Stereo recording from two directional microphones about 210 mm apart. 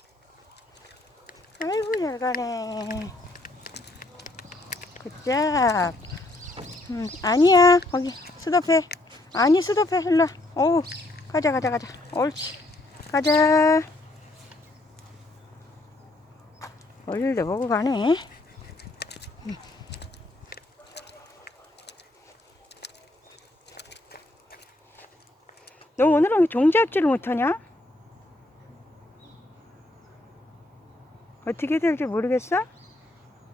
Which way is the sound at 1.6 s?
40° left (ahead or behind).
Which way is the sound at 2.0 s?
15° left (ahead or behind).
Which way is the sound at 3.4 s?
40° left (ahead or behind).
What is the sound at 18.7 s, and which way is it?
Duck, 50° left (ahead or behind).